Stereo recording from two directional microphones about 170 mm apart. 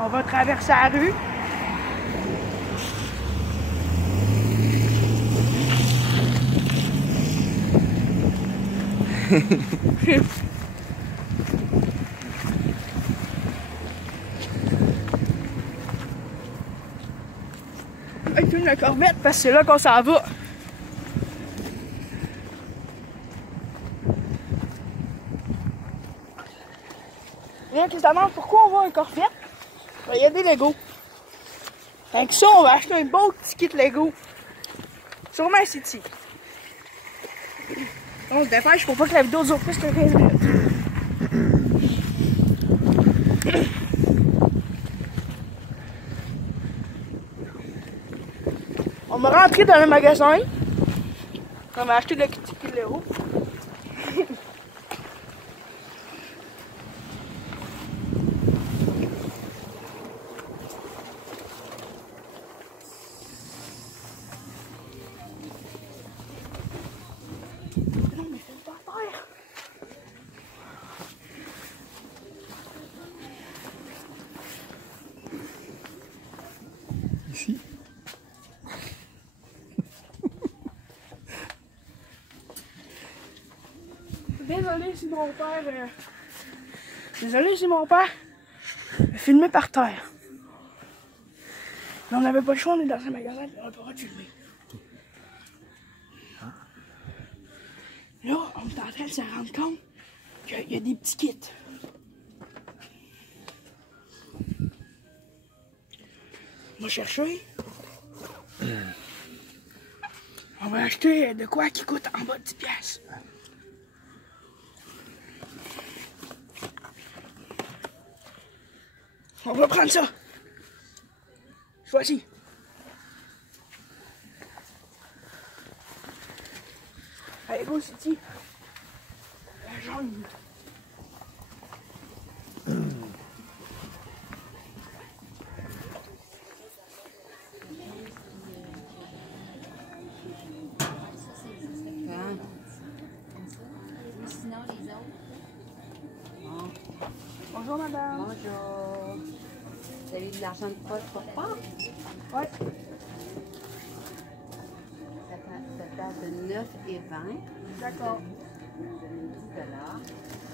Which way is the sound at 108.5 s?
30° right (ahead or behind).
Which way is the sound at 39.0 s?
5° left (ahead or behind).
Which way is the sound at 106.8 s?
40° left (ahead or behind).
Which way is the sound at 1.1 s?
40° right (ahead or behind).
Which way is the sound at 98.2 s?
45° left (ahead or behind).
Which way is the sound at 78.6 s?
65° right (ahead or behind).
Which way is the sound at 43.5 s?
10° right (ahead or behind).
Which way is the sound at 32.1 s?
30° left (ahead or behind).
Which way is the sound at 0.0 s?
10° right (ahead or behind).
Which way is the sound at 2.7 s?
40° right (ahead or behind).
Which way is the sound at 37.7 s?
65° left (ahead or behind).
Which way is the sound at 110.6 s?
65° left (ahead or behind).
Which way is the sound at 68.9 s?
15° left (ahead or behind).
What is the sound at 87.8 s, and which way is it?
A child's voice, 5° left (ahead or behind).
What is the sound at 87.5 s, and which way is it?
Speech, 30° left (ahead or behind).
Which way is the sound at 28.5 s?
15° right (ahead or behind).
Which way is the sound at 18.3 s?
60° left (ahead or behind).